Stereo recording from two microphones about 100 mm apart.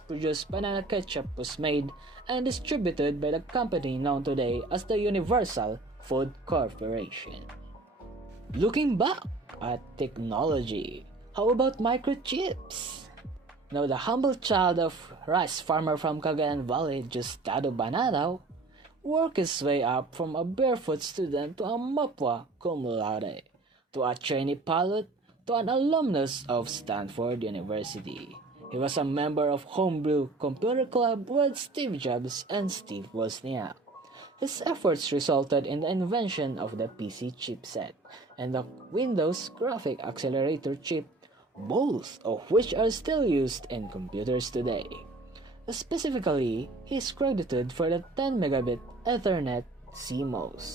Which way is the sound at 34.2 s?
45° right (ahead or behind).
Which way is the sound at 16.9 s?
50° right (ahead or behind).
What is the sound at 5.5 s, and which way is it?
Speech, 45° right (ahead or behind).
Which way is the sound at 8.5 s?
50° right (ahead or behind).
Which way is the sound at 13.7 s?
50° right (ahead or behind).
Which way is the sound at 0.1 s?
55° right (ahead or behind).